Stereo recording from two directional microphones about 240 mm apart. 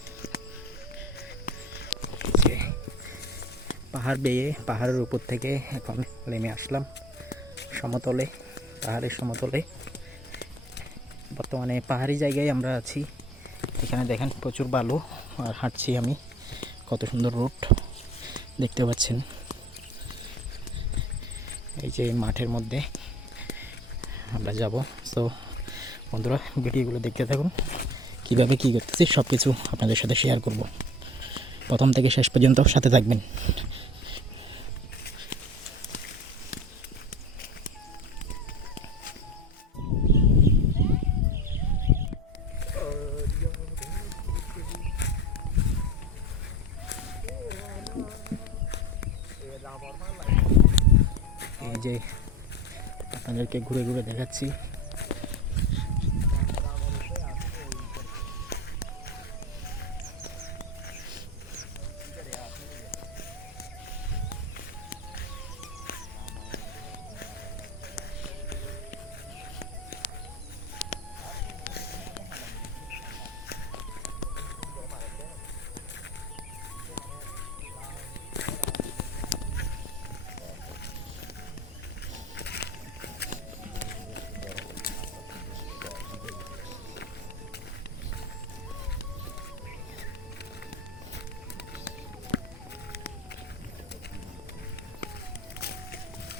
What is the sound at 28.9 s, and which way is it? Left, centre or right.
Speech, right.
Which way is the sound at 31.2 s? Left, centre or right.
Centre.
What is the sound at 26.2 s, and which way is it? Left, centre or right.
Speech, centre.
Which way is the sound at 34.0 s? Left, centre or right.
Centre.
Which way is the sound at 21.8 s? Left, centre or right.
Centre.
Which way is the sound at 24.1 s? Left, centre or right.
Centre.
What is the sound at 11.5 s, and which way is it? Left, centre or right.
Speech, centre.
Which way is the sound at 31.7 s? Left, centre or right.
Right.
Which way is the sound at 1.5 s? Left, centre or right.
Left.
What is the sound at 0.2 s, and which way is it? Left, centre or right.
Music, left.